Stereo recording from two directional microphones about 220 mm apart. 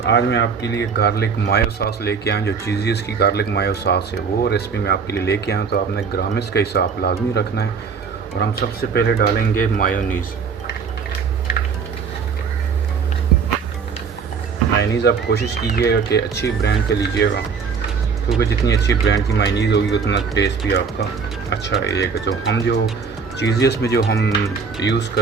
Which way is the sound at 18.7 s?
50° left (ahead or behind).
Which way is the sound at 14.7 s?
50° left (ahead or behind).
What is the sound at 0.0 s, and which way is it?
Speech, 50° left (ahead or behind).